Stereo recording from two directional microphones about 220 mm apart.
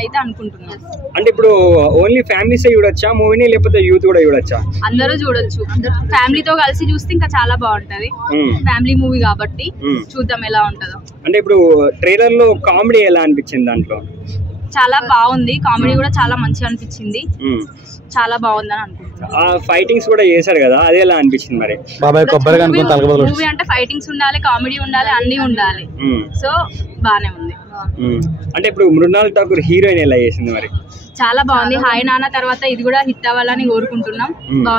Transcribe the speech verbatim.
అయితే అనుకుంటున్నాం. అంటే ఇప్పుడు ఓన్లీ ఫ్యామిలీస్ చూడొచ్చా మూవీని లేకపోతే యూత్ కూడా చూడొచ్చా? అందరూ చూడొచ్చు. ఫ్యామిలీతో కలిసి చూస్తే ఇంకా చాలా బాగుంటది. ఫ్యామిలీ మూవీ కాబట్టి చూద్దాం ఎలా ఉంటుందో. అంటే ఇప్పుడు ట్రైలర్ లో కామెడీ ఎలా అనిపించింది? దాంట్లో చాలా బాగుంది, కామెడీ కూడా చాలా మంచిగా అనిపించింది. చాలా బాగుందని అనుకుంటున్నాను. ఫైటింగ్స్ కూడా చేశారు కదా, అది ఎలా అనిపించింది మరి? మూవీ అంటే ఫైటింగ్స్ ఉండాలి, కామెడీ ఉండాలి, అన్ని ఉండాలి. సో బానే ఉంది. అంటే ఇప్పుడు మృణాల్ ఠాకూర్ హీరోయిన్ ఎలా చేసింది మరి? చాలా బాగుంది. హాయ్ నాన్న తర్వాత ఇది కూడా హిట్ అవ్వాలని కోరుకుంటున్నాం.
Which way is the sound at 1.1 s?
45° right (ahead or behind).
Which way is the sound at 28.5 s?
50° right (ahead or behind).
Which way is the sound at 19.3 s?
50° right (ahead or behind).